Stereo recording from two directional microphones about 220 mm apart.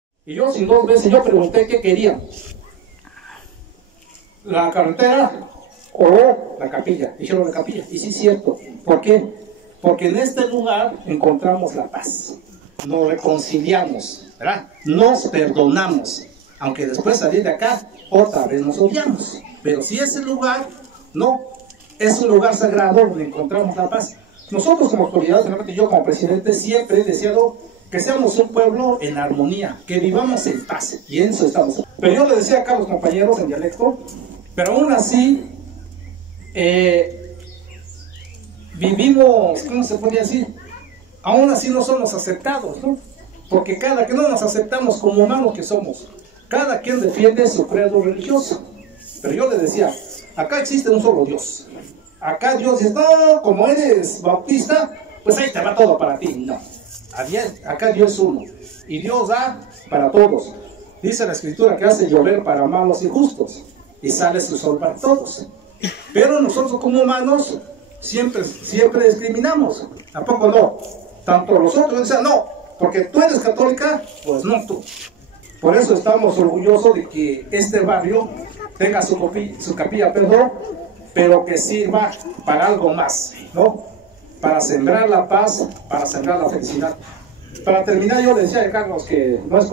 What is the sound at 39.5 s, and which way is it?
Speech, 10° right (ahead or behind).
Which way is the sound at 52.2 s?
10° right (ahead or behind).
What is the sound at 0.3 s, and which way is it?
A man's voice, 5° right (ahead or behind).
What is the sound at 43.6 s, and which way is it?
Speech, 10° right (ahead or behind).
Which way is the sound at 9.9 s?
5° right (ahead or behind).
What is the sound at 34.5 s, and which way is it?
Speech, 10° right (ahead or behind).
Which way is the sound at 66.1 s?
5° right (ahead or behind).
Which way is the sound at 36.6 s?
5° right (ahead or behind).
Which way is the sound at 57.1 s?
10° right (ahead or behind).